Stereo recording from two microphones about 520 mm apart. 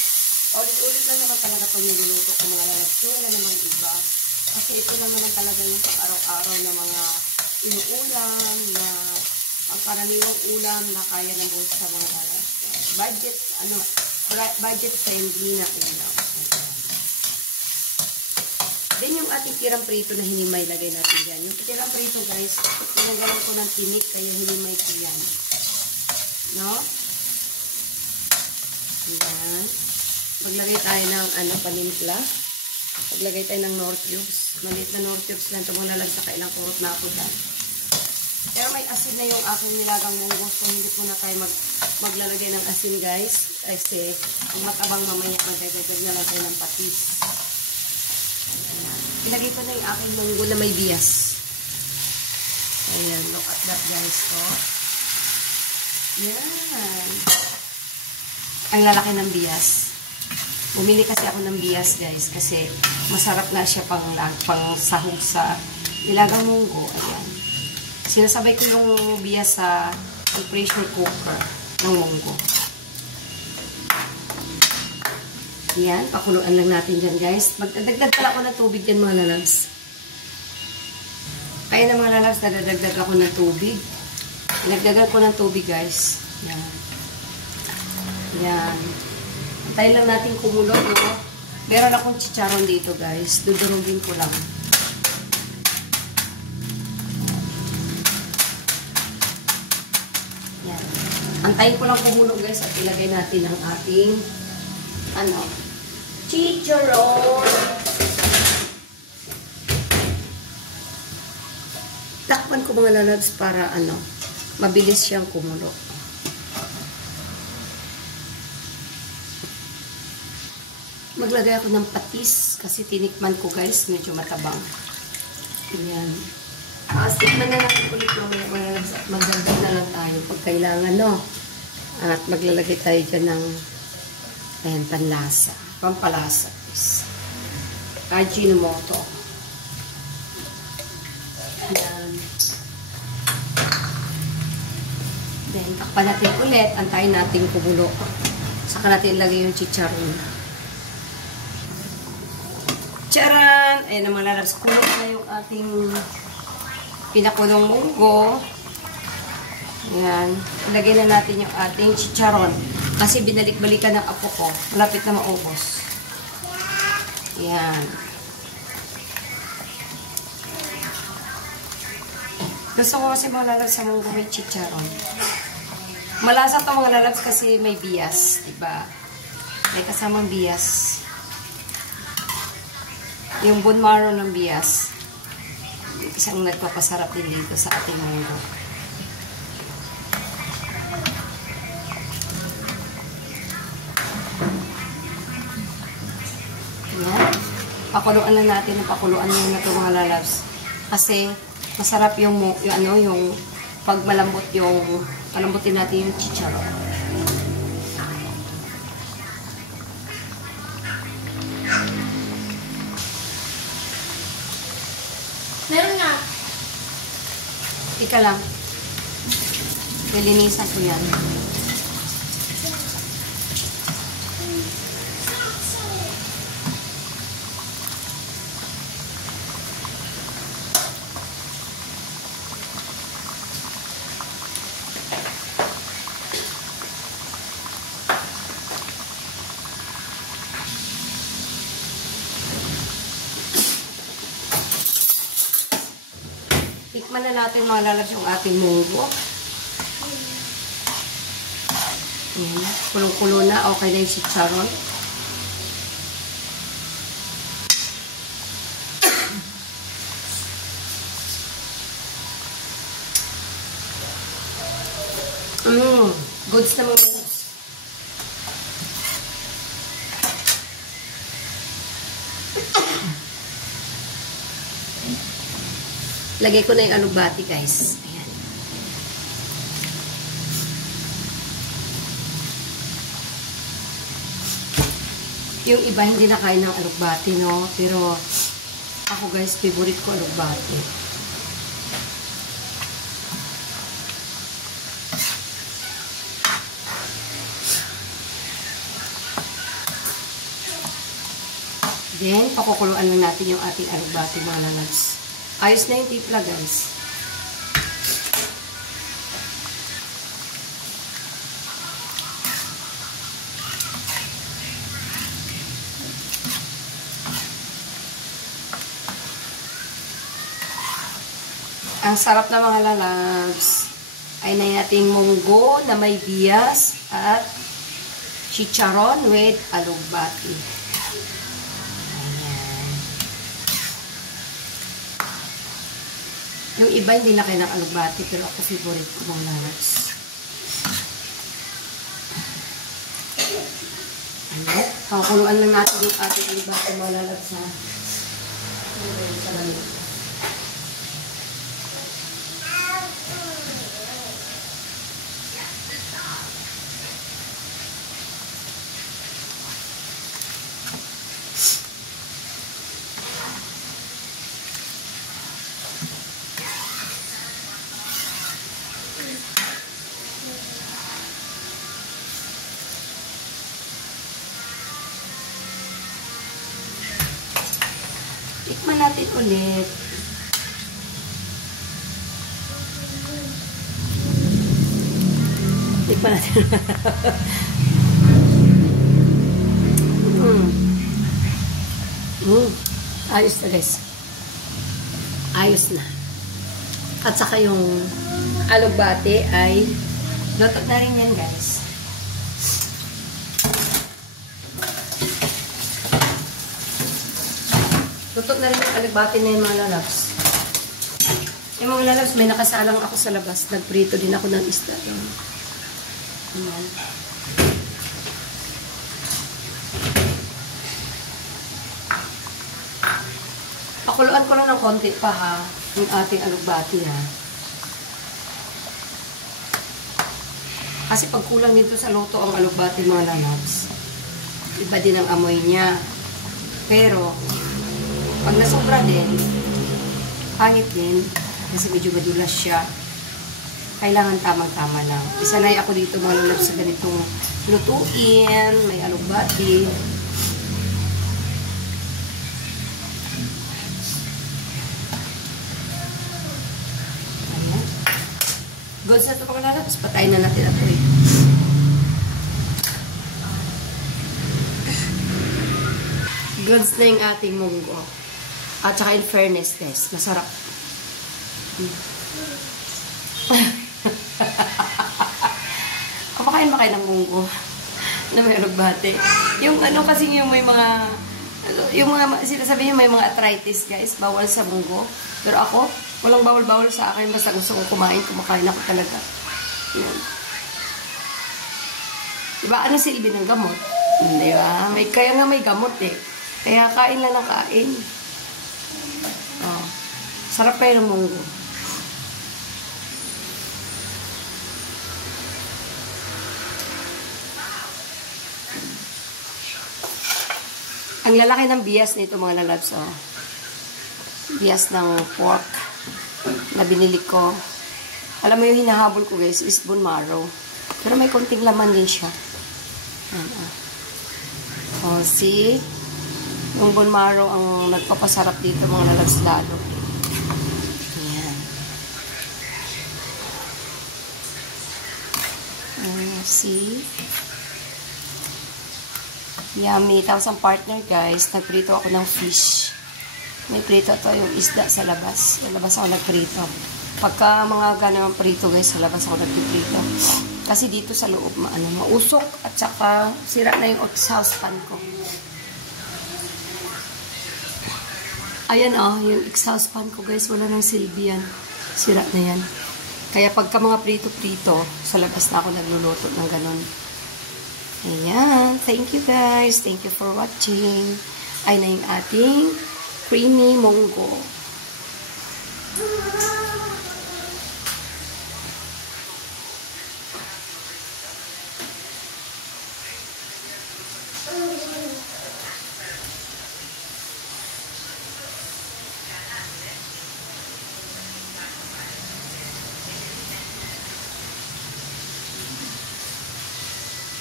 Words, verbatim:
Ulit-ulit na naman talaga ito niluluto ko mga lalabs. Wala naman iba. Kasi ito naman talaga yung pang-araw-araw na mga inuulam na ang karaniwang ulam na kaya na buhay sa mga lalabs. Budget, ano, budget friendly na ulam. Then yung ating tirang prito na hinimay, lagay natin dyan. Yung tirang prito guys, pinagalan ko ng tinik, kaya hinimay ko yan. No? Ayan. Maglagay tayo ng ano, panimpla. Maglagay tayo ng Knorr cubes. Maliit na Knorr cubes lang. Ito muna lang sa kailang kurot na ako dyan. Pero may asin na yung aking nilagang munggos. So hindi po na tayo mag, maglalagay ng asin guys. Kasi kung matabang mamaya, magdagdag na lang tayo ng patis. Ilagay ko na yung aking munggo na may bias. Ayan, look at that guys. Oh. Yan. Ang lalaki ng bias. Bumili kasi ako ng bias guys. Kasi masarap na siya pang, pang sahog sa nilagang munggo. Ayan. Sinasabay ko yung bias sa pressure cooker ng munggo. Yan, pakuluan lang natin dyan guys. Magdadagdag pala ako ng tubig dyan mga lalabs. Kaya na mga lalabs, dadagdag ako ng tubig. Nagdagan ko ng tubig guys. Yan. Yan. Antayin lang natin kumulo. No? Meron akong chicharon dito guys. Dudurugin ko lang. Yan. Antayin ko lang kumulo guys at ilagay natin ang ating ano, chicharon. Takpan ko mga lalabs para ano, mabilis siyang kumulo. Maglagay ako ng patis kasi tinikman ko guys, medyo matabang. Ayan. Tapos tikman na natin ulit mga lalabs at magdagdag na lang tayo pag kailangan, no? At maglalagay tayo dyan ng ayan, panlasa. Pampalasa is Ajinomoto. Ayan. Then, takpan natin ulit. Antayin natin kumulo. Saka natin ilagay yung chicharon. Charan! Ayan naman lalabas. Kulog na yung ating pinakulong munggo. Ayan. Ilagay na natin yung ating chicharon. Kasi binalik-balikan ng apo ko. Malapit na maubos. Yan. Gusto ko kasi mga lalabs sa munggo may chicharon. Malasa to mga lalabs kasi may bias, diba? May kasamang bias. Yung bone marrow ng bias. Isang nagpapasarap din dito sa ating munggo. Yan. Pakuluan na natin. Pakuluan muna ito mga lalabs. Kasi masarap yung, yung ano, yung pag malambot yung, palambutin natin yung chicharon. Meron nga. Ika lang. Nilinisan ko yan. Tikman na natin mga lalabs yung ating munggo. Ayan. Kulong-kulo na. Okay na yung chicharon. Mmm. Goods na mga lalabs. Lagay ko na yung alugbati, guys. Ayan. Yung iba hindi na kain ng alugbati, no? Pero ako, guys, favorite ko alugbati. Then, pakukuluan lang natin yung ating alugbati, mga lalabs. Ayos na yung tipla, guys. Ang sarap na mga lalabs ay na nating munggo na may bias at chicharon with alugbati. Ayan. Yung iba hindi na kayo ng alugbati pero ako favorite ko mga lalabs. Ayan. Kakuluan lang natin yung ating alugbati mga lalabs ha. Sa lamig. Tikman natin ulit. Tikman natin. mm. Mm. Ayos na guys. Ayos na. At saka yung alugbati ay luto na rin yan guys. Luto na rin yung alugbati na yung mga lalabs. Yung mga lalabs, may nakasalang ako sa labas. Nagprito din ako ng isda. Ayan. Pakuluan ko lang ng konti pa ha. Yung ating alugbati ha. Kasi pag kulang dito sa luto ang alugbati mga lalabs, iba din ang amoy niya. Pero, pag nasobra din, pangit din, kasi medyo madulas siya. Kailangan tamang-tama lang. Isanay ako dito mga lalabs sa ganitong lutuin, may alugbati. Ayan. Good sa ito mga lalabs, patayin na natin ito eh. Goods na yung ating munggo. At saka in fairness, guys, masarap. Kapakain ba kayo ng munggo na may alugbati? Yung ano kasi yung may mga, yung mga, sinasabi nyo may mga arthritis, guys, bawal sa munggo. Pero ako, walang bawal-bawal sa akin. Basta gusto kong kumain, kumakain ako talaga. Yan. Diba, ano silbi ng gamot? Diba? May, kaya nga may gamot eh. Kaya kain lang ng kain. Oh. Sarap kayo ng munggo. Ang lalaki ng bias nito mga lalabs. Oh. Bias ng pork na binili ko. Alam mo yung hinahabol ko guys is bone marrow. Pero may konting laman din siya. Ayan, oh. Oh, see? Yung bone marrow ang nagpapasarap dito mga lalabs lalo. Ayan. Uh, see? Yummy. Tapos ang partner guys, nagprito ako ng fish. May prito to yung isda sa labas. Sa labas ako nagprito. Pagka mga ganang prito guys, sa labas ako nagprito. Kasi dito sa loob maano, mausok at saka sira na yung exhaust fan ko. Ayan oh, yung exhaust fan ko guys, wala nang silbi yan. Sira na yan. Kaya pagka mga prito-prito, sa labas na ako nagluluto ng ganun. Ayan. Thank you guys. Thank you for watching. Ay na yung ating creamy munggo.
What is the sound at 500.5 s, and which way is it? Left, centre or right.
Speech, right.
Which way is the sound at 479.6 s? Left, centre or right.
Right.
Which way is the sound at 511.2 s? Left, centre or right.
Right.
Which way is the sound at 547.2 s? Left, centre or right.
Right.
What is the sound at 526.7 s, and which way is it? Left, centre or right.
Speech, right.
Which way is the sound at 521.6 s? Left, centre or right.
Right.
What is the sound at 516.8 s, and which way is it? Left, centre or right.
A woman's voice, right.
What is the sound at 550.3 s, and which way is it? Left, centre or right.
Speech, right.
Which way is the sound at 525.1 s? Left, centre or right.
Right.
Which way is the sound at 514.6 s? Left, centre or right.
Right.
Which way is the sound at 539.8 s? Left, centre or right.
Right.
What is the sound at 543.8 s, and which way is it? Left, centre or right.
Speech, right.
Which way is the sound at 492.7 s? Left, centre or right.
Right.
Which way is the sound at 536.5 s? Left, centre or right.
Right.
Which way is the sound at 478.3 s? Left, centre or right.
Right.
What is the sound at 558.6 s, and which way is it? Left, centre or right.
Speech, right.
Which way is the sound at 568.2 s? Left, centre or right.
Right.